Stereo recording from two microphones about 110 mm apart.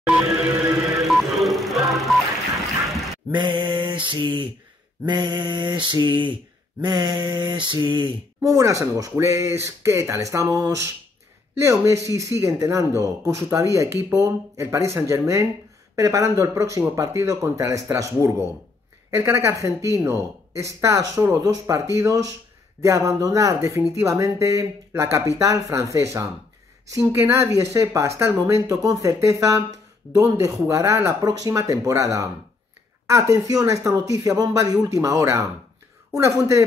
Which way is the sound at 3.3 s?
45° right (ahead or behind).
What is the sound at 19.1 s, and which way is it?
Speech, 25° right (ahead or behind).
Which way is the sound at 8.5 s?
30° right (ahead or behind).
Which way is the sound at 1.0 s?
Centre (ahead or behind).